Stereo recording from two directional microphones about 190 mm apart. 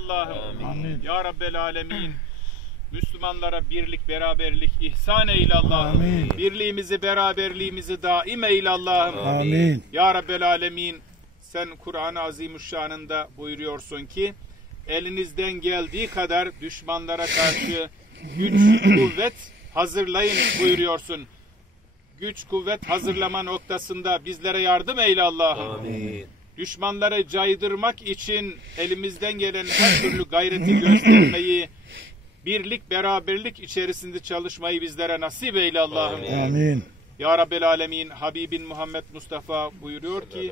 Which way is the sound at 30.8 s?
65° right (ahead or behind).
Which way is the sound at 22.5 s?
15° right (ahead or behind).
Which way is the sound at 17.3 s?
80° right.